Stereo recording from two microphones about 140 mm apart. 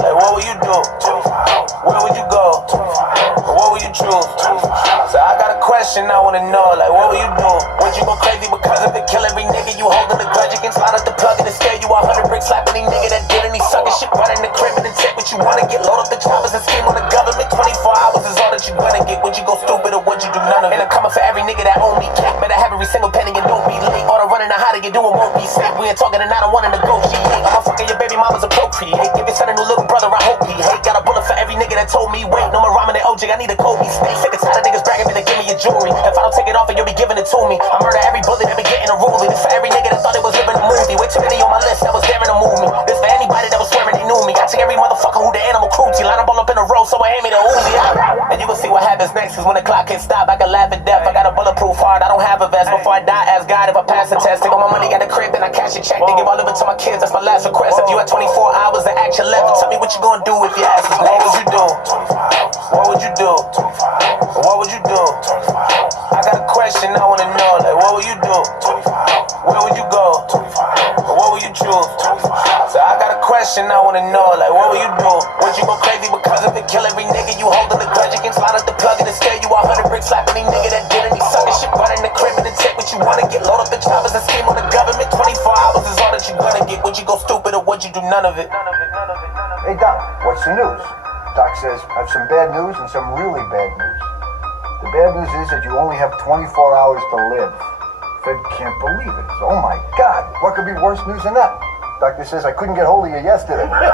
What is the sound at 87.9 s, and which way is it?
Speech, 10° right (ahead or behind).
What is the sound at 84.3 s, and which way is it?
Music, 35° right (ahead or behind).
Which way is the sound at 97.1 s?
20° right (ahead or behind).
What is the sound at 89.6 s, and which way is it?
Speech, 30° right (ahead or behind).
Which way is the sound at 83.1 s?
10° right (ahead or behind).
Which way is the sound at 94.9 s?
35° right (ahead or behind).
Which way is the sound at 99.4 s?
30° right (ahead or behind).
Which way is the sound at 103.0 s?
15° right (ahead or behind).